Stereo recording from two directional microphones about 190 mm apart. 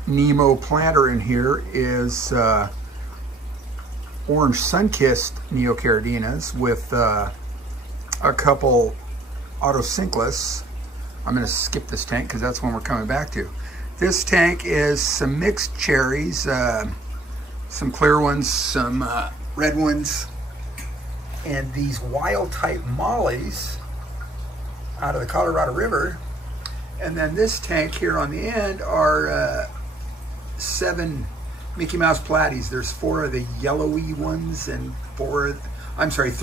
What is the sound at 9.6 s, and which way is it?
Speech, 15° right (ahead or behind).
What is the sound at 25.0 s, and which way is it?
Speech, 5° right (ahead or behind).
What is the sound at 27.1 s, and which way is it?
Speech, 5° right (ahead or behind).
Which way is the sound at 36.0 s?
10° right (ahead or behind).